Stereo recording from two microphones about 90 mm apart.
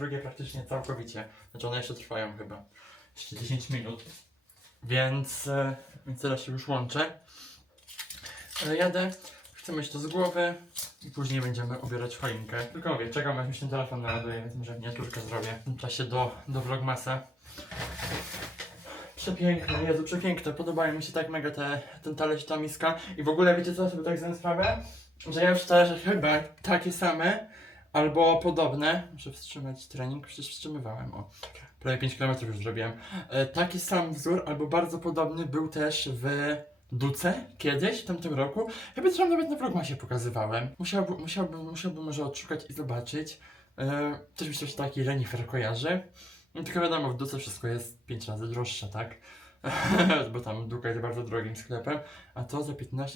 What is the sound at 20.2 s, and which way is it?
Speech, 5° left (ahead or behind).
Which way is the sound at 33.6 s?
30° right (ahead or behind).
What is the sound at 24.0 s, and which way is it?
Speech, 25° left (ahead or behind).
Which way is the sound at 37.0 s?
Centre (ahead or behind).